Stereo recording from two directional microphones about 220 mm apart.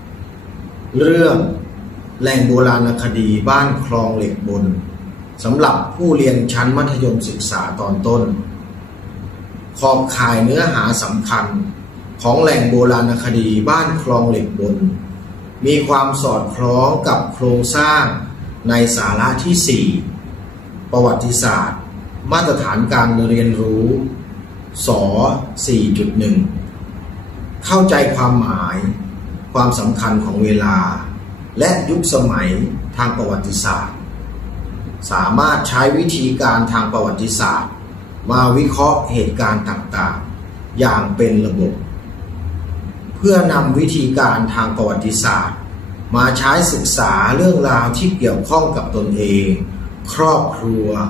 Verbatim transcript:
เรื่องแหล่งโบราณคดีบ้านคลองเหล็กบนสำหรับผู้เรียนชั้นมัธยมศึกษาตอนต้นขอบข่ายเนื้อหาสำคัญของแหล่งโบราณคดีบ้านคลองเหล็กบนมีความสอดคล้องกับโครงสร้างในสาระที่สี่ประวัติศาสตร์มาตรฐานการเรียนรู้ส สี่จุดหนึ่ง เข้าใจความหมายความสำคัญของเวลาและยุคสมัยทางประวัติศาสตร์สามารถใช้วิธีการทางประวัติศาสตร์มาวิเคราะห์เหตุการณ์ต่างๆอย่างเป็นระบบเพื่อนำวิธีการทางประวัติศาสตร์มาใช้ศึกษาเรื่องราวที่เกี่ยวข้องกับตนเองครอบครัว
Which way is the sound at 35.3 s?
Centre (ahead or behind).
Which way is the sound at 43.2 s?
Centre (ahead or behind).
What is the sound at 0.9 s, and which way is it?
Speech, centre (ahead or behind).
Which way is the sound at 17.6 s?
Centre (ahead or behind).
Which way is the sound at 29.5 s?
Centre (ahead or behind).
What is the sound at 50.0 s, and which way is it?
A man's voice, centre (ahead or behind).